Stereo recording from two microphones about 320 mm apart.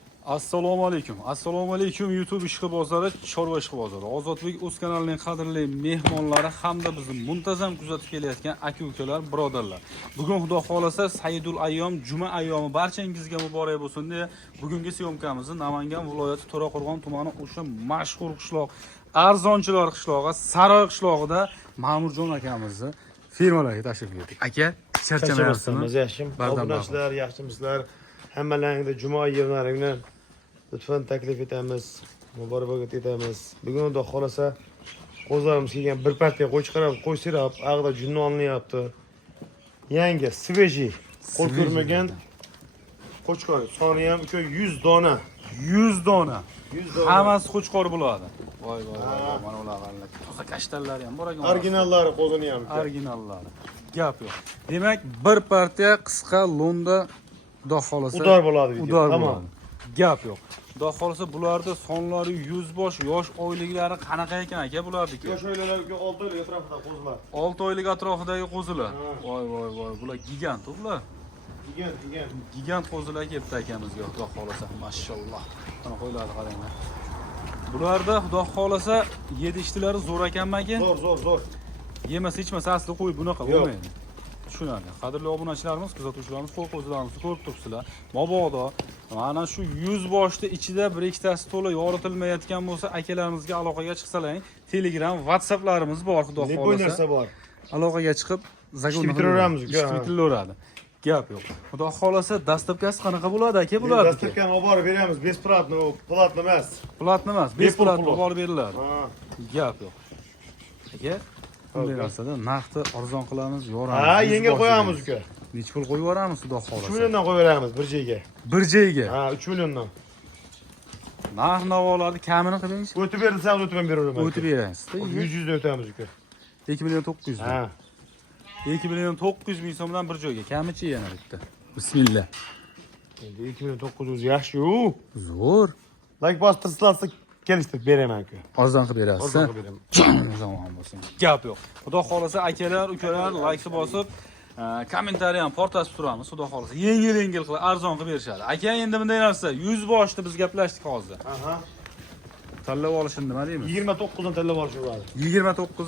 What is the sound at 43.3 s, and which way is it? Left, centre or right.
Speech, right.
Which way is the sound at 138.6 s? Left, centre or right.
Centre.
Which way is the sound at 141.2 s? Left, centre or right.
Centre.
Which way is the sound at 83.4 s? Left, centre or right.
Right.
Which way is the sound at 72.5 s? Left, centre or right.
Centre.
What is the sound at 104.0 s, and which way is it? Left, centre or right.
A man's voice, right.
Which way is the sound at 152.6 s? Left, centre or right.
Centre.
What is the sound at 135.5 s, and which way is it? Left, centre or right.
Speech, centre.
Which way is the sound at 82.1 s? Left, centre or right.
Centre.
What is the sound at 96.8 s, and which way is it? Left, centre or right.
A man's voice, right.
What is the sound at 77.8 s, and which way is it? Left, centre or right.
Speech, centre.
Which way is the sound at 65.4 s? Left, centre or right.
Right.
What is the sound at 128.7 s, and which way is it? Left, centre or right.
Speech, centre.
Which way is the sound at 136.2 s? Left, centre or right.
Centre.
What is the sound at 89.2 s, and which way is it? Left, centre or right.
Speech, centre.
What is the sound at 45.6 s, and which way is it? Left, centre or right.
Speech, centre.